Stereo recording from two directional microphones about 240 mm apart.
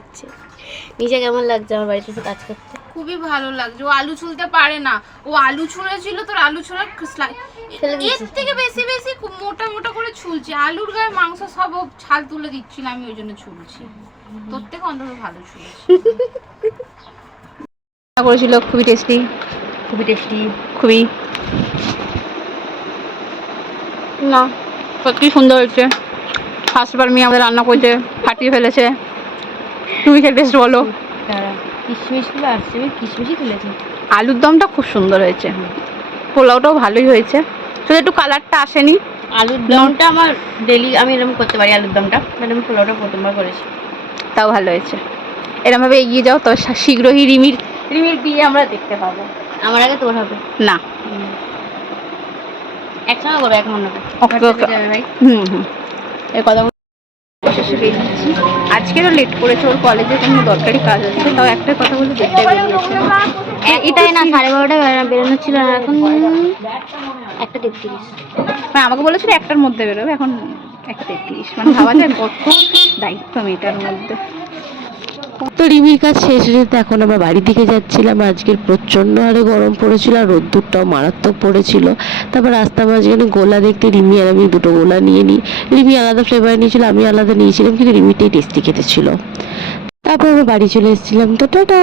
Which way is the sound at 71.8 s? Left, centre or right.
Centre.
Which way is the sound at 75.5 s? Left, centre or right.
Right.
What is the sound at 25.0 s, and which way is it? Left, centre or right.
Speech, centre.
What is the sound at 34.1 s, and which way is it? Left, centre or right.
A woman's voice, centre.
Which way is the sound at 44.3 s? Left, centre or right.
Centre.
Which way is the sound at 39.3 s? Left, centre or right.
Left.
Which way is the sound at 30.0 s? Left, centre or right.
Centre.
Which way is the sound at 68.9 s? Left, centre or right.
Centre.